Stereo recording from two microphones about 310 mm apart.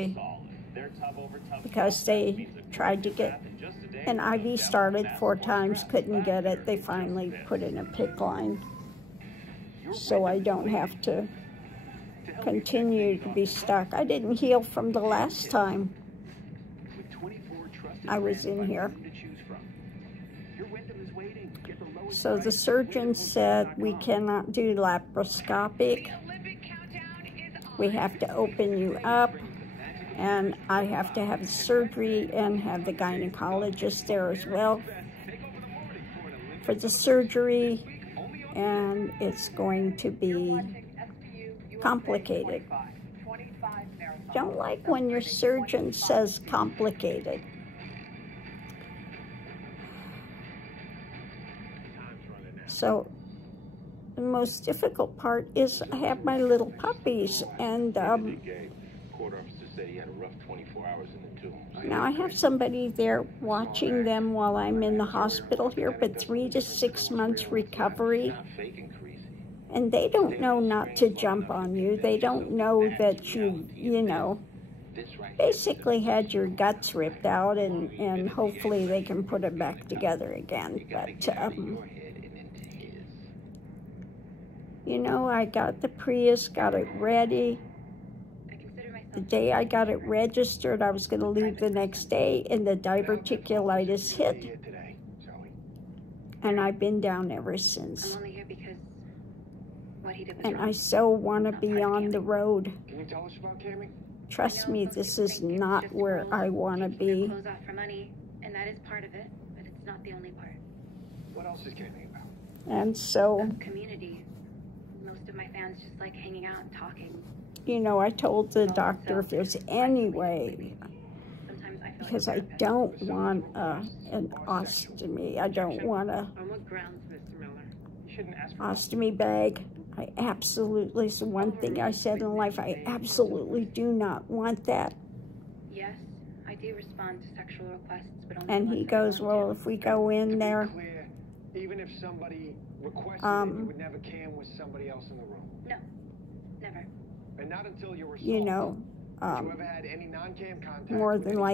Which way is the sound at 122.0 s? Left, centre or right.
Centre.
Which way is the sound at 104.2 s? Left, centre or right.
Centre.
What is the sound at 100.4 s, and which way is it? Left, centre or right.
A woman's voice, centre.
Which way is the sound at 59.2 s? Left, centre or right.
Right.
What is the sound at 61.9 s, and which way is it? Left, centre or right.
A woman's voice, centre.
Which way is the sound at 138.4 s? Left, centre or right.
Centre.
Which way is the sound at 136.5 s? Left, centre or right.
Right.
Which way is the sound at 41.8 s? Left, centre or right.
Centre.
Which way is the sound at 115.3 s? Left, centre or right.
Right.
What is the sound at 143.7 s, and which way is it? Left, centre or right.
A woman's voice, right.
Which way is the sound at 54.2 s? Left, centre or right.
Centre.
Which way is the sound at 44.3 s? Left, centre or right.
Centre.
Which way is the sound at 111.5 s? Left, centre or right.
Right.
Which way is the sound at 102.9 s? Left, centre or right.
Right.